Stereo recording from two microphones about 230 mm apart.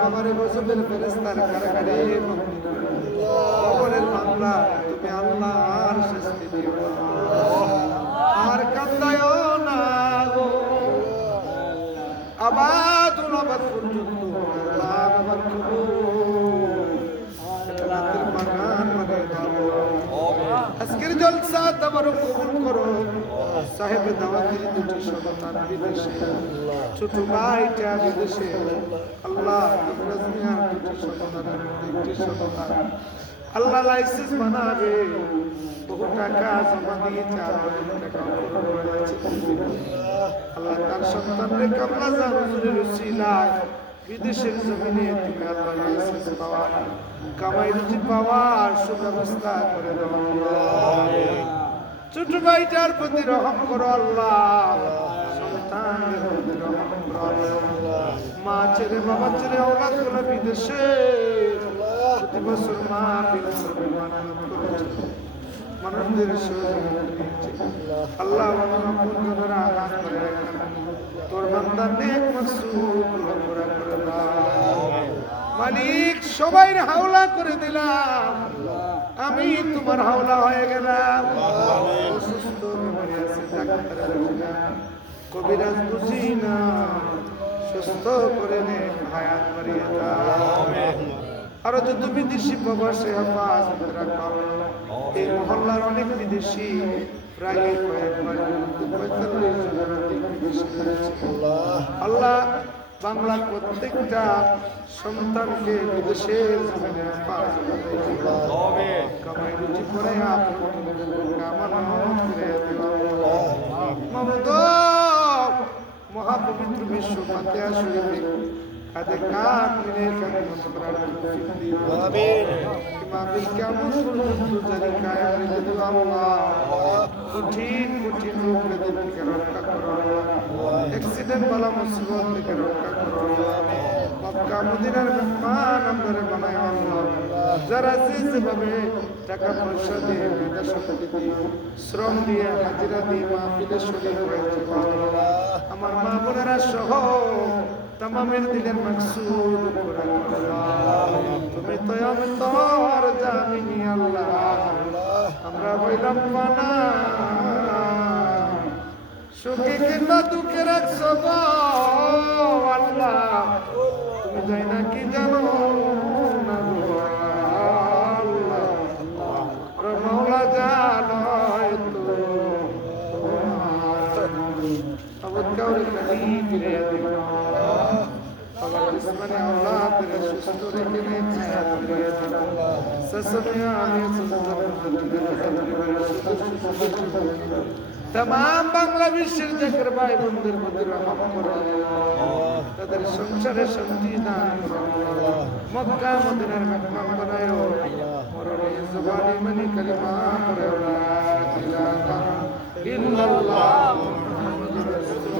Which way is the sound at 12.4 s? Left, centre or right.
Centre.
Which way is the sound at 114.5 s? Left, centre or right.
Centre.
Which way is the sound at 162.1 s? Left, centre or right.
Centre.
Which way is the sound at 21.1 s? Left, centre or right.
Centre.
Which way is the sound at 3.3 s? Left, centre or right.
Right.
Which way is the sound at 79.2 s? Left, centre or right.
Centre.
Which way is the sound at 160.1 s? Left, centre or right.
Centre.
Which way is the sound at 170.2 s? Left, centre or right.
Centre.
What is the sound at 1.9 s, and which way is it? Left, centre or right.
A man's voice, centre.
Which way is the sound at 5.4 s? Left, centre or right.
Centre.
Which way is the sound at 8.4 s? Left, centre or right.
Centre.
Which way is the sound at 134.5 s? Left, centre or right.
Centre.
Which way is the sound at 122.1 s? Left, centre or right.
Right.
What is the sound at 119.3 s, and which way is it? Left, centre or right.
Music, centre.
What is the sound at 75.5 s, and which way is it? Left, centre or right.
A man's voice, centre.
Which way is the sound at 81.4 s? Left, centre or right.
Right.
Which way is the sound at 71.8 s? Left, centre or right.
Centre.